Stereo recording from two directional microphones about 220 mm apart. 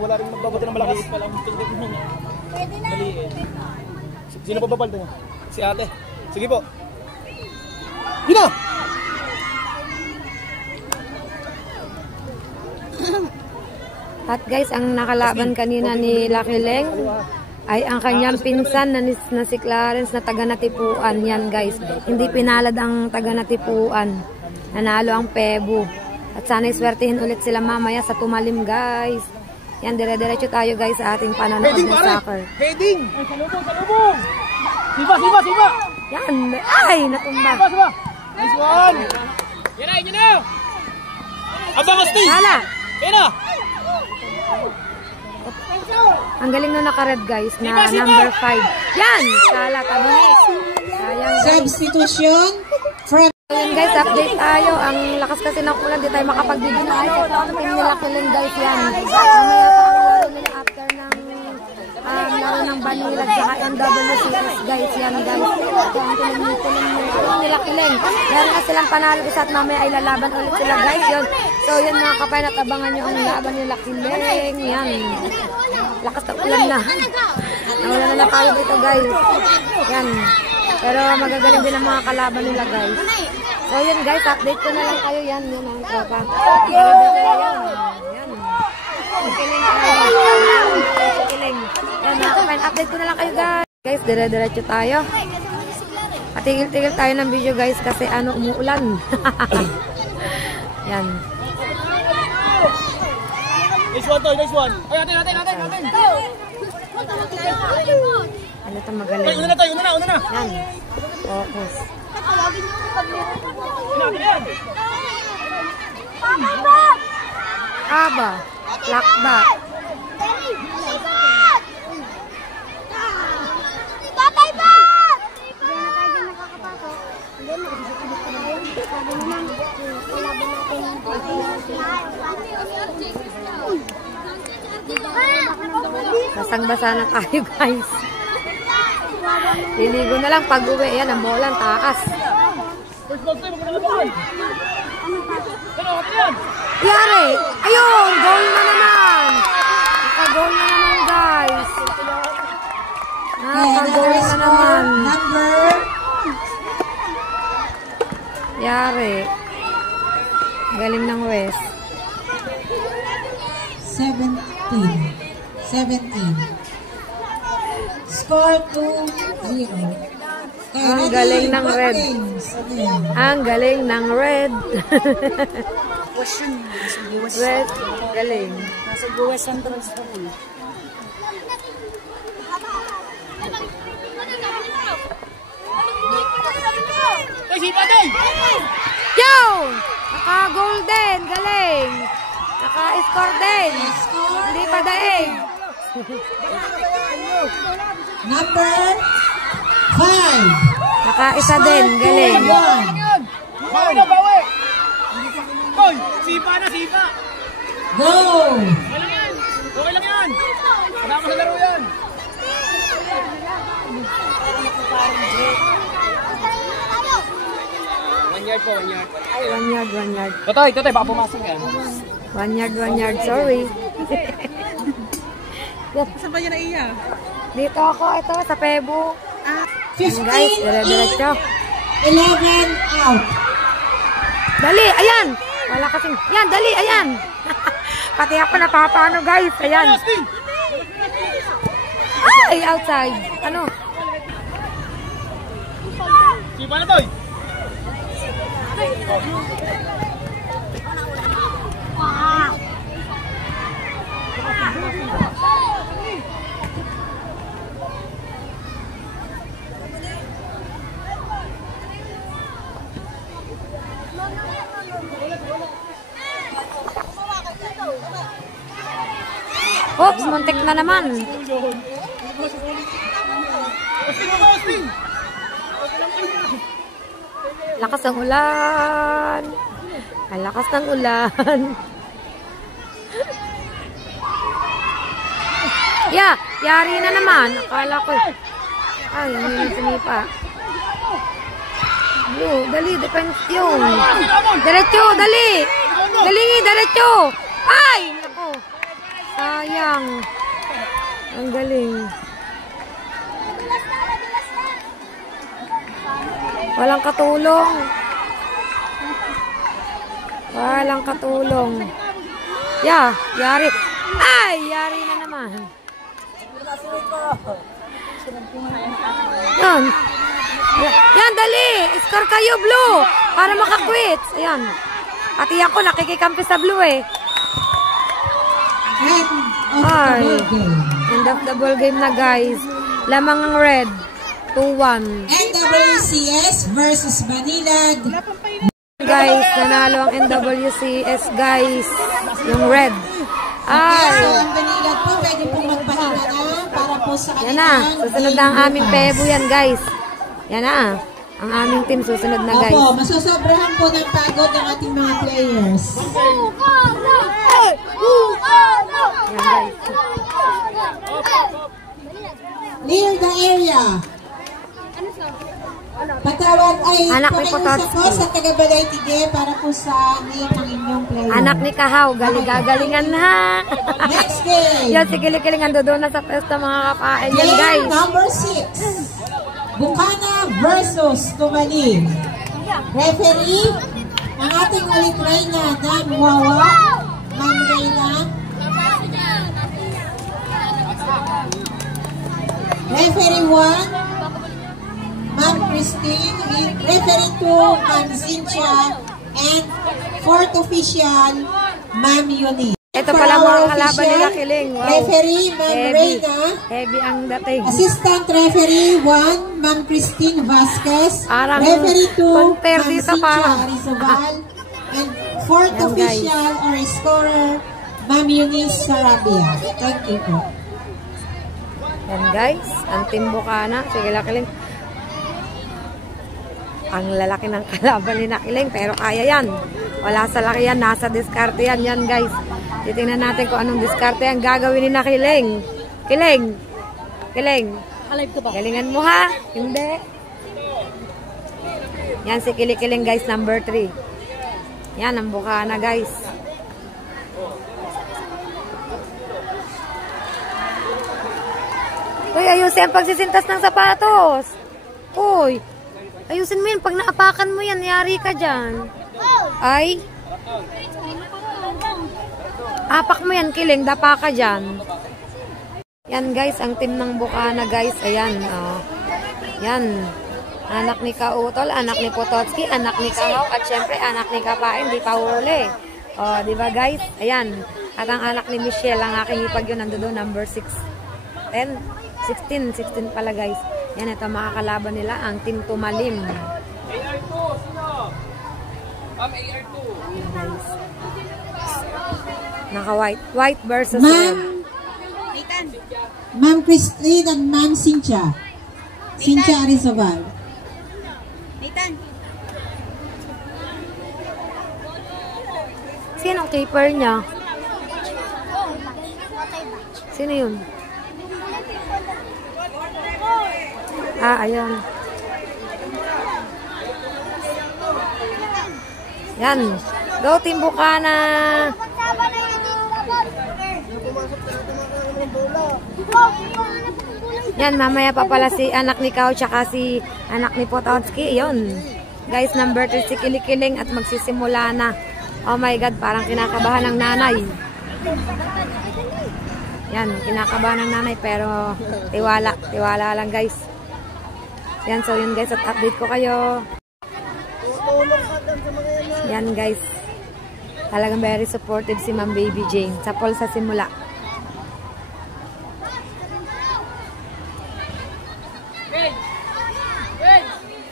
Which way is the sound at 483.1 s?
5° left (ahead or behind).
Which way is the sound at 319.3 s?
50° left (ahead or behind).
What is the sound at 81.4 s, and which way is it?
Speech, 50° left (ahead or behind).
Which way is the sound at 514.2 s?
10° right (ahead or behind).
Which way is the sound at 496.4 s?
20° right (ahead or behind).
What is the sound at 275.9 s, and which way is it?
Chatter, 50° left (ahead or behind).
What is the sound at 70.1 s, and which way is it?
Speech, 5° right (ahead or behind).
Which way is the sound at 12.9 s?
50° right (ahead or behind).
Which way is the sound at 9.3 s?
10° left (ahead or behind).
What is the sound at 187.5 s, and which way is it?
Speech, 35° right (ahead or behind).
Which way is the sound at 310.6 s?
5° left (ahead or behind).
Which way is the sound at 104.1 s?
25° right (ahead or behind).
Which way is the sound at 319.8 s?
50° left (ahead or behind).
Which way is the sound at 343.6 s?
Centre (ahead or behind).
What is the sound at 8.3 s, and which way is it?
A man's voice, 25° left (ahead or behind).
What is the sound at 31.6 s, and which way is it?
Speech, 50° left (ahead or behind).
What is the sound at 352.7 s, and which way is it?
A man's voice, 40° left (ahead or behind).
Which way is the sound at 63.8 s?
15° left (ahead or behind).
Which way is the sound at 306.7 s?
10° left (ahead or behind).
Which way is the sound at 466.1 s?
5° right (ahead or behind).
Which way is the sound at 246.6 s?
55° right (ahead or behind).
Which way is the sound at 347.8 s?
50° left (ahead or behind).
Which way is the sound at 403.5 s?
5° left (ahead or behind).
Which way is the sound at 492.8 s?
5° right (ahead or behind).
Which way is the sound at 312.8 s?
Centre (ahead or behind).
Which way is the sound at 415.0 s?
35° right (ahead or behind).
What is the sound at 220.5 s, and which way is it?
Speech, 15° right (ahead or behind).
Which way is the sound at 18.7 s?
5° left (ahead or behind).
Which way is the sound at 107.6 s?
50° left (ahead or behind).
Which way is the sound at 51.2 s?
45° right (ahead or behind).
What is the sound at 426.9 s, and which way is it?
A woman's voice, 5° right (ahead or behind).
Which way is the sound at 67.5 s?
20° right (ahead or behind).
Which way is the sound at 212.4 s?
40° left (ahead or behind).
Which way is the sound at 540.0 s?
Centre (ahead or behind).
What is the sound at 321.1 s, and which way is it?
A man's voice, centre (ahead or behind).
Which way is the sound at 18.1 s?
40° left (ahead or behind).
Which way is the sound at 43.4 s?
50° right (ahead or behind).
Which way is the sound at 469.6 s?
Centre (ahead or behind).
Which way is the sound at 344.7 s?
25° right (ahead or behind).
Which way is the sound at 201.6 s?
45° right (ahead or behind).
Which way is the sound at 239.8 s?
50° right (ahead or behind).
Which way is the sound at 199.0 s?
50° left (ahead or behind).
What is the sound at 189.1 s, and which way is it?
Speech, centre (ahead or behind).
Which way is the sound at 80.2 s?
45° left (ahead or behind).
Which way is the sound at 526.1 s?
10° left (ahead or behind).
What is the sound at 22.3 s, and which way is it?
Speech, 10° left (ahead or behind).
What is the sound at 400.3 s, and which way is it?
A woman's voice, 30° right (ahead or behind).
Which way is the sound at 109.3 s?
50° right (ahead or behind).